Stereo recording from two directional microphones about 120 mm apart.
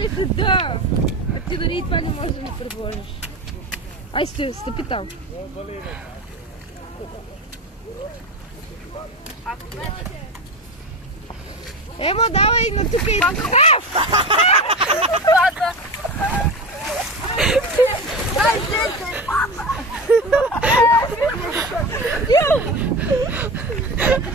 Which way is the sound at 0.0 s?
45° left (ahead or behind).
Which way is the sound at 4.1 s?
50° left (ahead or behind).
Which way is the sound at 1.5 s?
45° left (ahead or behind).